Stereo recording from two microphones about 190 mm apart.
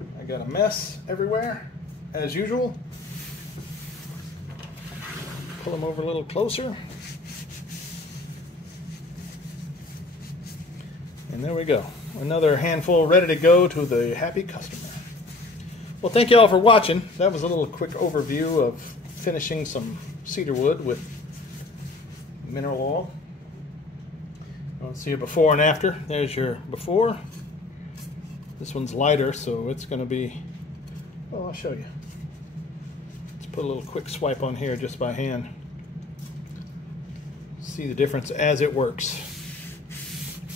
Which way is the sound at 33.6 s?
35° left (ahead or behind).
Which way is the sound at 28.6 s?
35° left (ahead or behind).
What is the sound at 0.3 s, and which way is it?
Speech, 55° left (ahead or behind).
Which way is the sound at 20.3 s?
45° left (ahead or behind).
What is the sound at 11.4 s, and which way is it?
A man's voice, 35° left (ahead or behind).